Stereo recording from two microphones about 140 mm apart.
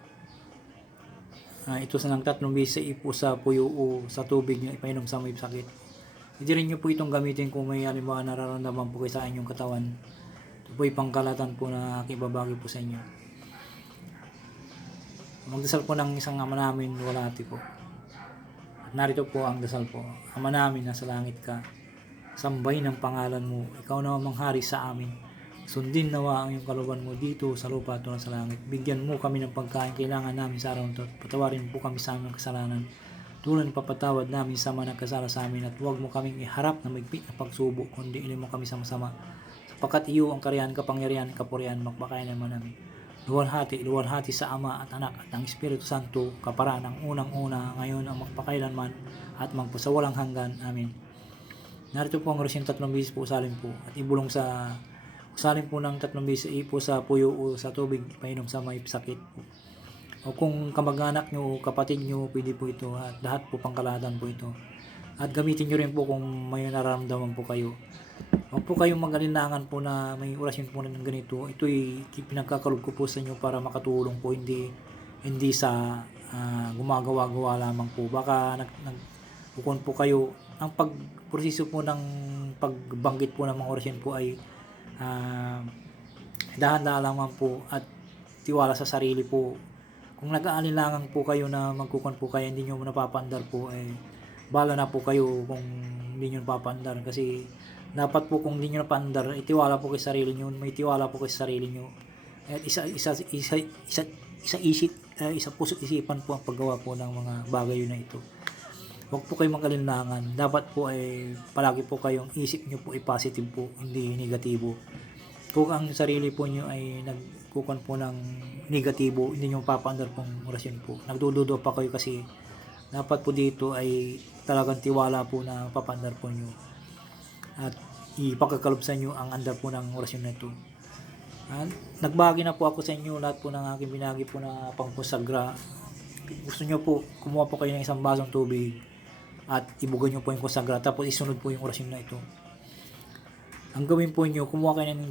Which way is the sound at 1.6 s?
30° left (ahead or behind).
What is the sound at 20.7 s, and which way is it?
A man's voice, 30° left (ahead or behind).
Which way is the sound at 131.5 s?
25° left (ahead or behind).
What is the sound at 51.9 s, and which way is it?
A man's voice, 30° left (ahead or behind).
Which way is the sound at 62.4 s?
30° left (ahead or behind).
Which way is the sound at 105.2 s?
30° left (ahead or behind).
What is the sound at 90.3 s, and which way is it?
Speech, 30° left (ahead or behind).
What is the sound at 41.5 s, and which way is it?
A man's voice, 30° left (ahead or behind).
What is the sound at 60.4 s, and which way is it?
A man's voice, 30° left (ahead or behind).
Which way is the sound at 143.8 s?
30° left (ahead or behind).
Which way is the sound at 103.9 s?
15° left (ahead or behind).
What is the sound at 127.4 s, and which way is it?
Music, 30° left (ahead or behind).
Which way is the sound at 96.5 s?
30° left (ahead or behind).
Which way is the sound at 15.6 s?
30° left (ahead or behind).